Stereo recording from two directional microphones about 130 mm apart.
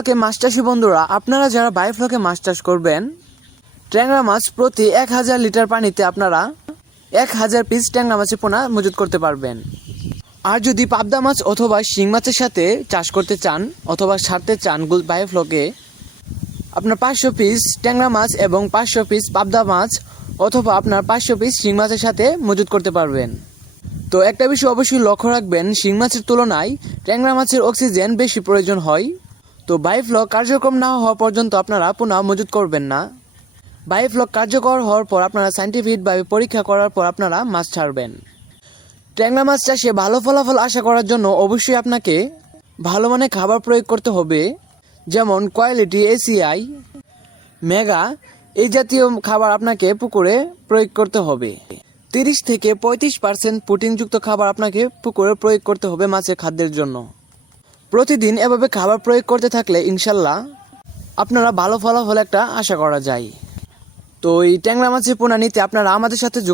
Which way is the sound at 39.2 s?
30° right (ahead or behind).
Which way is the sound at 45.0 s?
35° right (ahead or behind).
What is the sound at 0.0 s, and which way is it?
Speech, 25° right (ahead or behind).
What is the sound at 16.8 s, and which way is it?
Speech, 30° right (ahead or behind).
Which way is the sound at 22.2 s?
35° right (ahead or behind).